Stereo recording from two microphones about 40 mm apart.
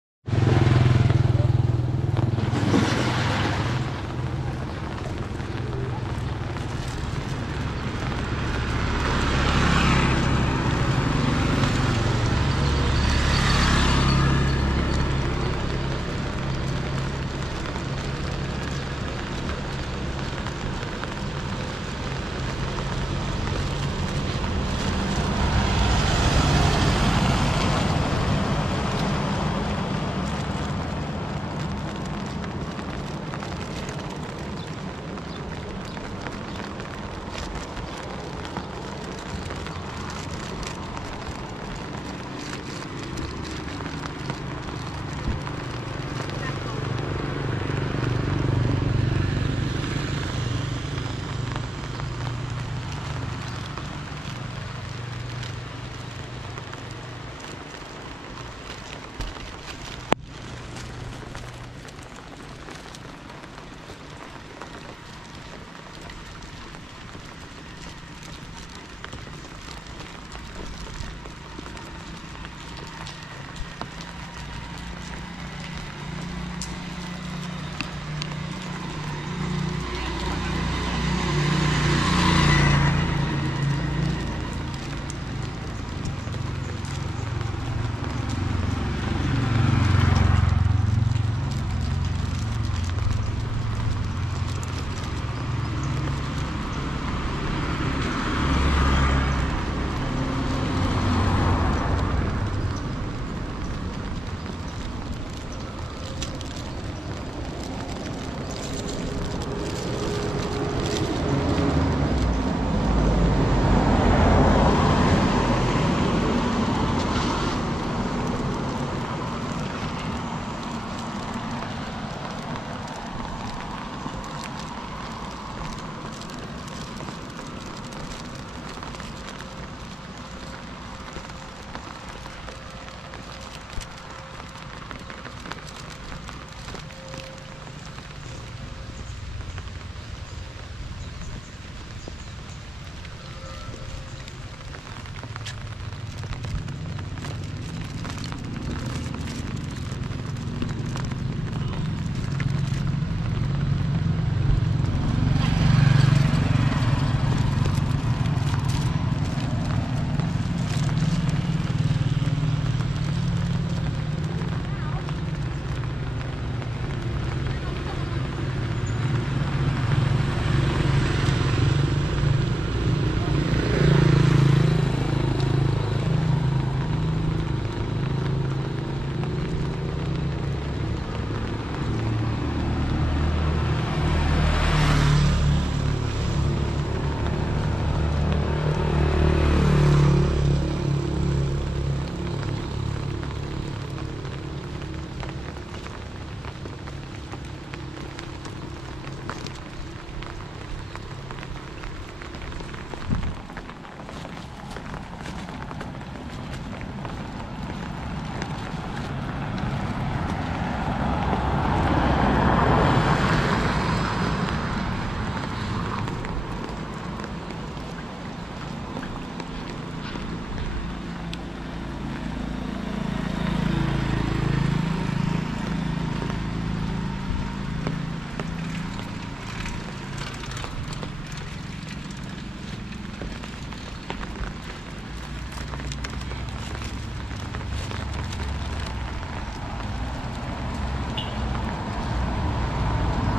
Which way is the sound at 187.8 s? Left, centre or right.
Left.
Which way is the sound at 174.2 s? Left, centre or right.
Centre.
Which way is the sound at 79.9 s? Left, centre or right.
Centre.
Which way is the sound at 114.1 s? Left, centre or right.
Left.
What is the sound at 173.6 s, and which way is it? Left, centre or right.
Vehicle, right.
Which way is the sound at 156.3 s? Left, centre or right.
Centre.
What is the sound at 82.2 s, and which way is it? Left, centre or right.
Vehicle, left.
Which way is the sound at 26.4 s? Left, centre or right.
Centre.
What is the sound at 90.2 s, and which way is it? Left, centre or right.
Vehicle, left.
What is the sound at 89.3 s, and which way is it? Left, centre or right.
Vehicle, left.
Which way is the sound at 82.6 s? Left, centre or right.
Left.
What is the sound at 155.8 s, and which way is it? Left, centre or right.
Vehicle, centre.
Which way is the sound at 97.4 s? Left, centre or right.
Left.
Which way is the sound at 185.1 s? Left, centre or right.
Centre.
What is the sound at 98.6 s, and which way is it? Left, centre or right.
Vehicle, left.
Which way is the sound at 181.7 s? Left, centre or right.
Left.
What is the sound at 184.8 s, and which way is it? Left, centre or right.
Vehicle, centre.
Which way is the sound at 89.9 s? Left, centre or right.
Left.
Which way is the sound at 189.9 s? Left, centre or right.
Centre.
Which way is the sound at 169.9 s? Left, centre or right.
Centre.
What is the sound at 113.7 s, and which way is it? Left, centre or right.
Vehicle, left.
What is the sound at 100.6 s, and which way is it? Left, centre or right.
Vehicle, left.